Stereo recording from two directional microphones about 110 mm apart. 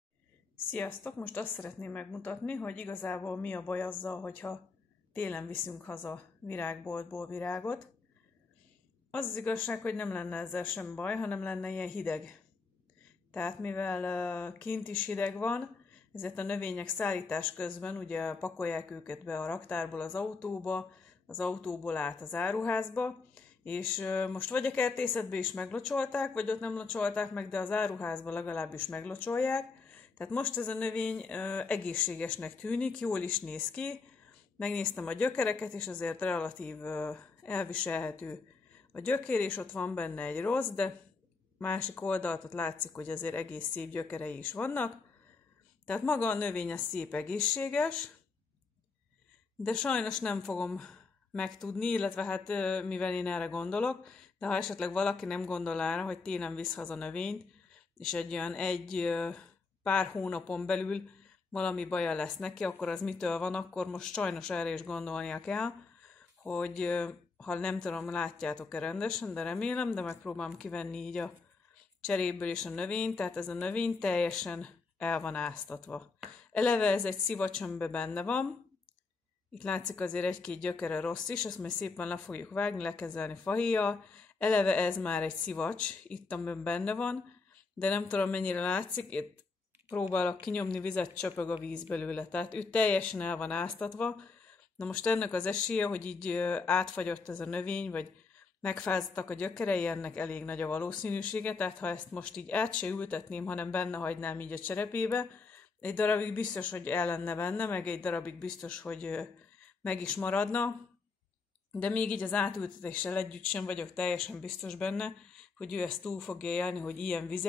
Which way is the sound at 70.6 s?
10° left (ahead or behind).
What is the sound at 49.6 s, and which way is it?
Speech, 10° left (ahead or behind).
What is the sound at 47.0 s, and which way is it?
Speech, 10° left (ahead or behind).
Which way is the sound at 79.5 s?
10° left (ahead or behind).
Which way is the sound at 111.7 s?
10° left (ahead or behind).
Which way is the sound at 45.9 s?
15° left (ahead or behind).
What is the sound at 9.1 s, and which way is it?
A woman's voice, 15° left (ahead or behind).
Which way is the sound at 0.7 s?
15° left (ahead or behind).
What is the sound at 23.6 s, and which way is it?
Speech, 15° left (ahead or behind).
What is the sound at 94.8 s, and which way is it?
Speech, 10° left (ahead or behind).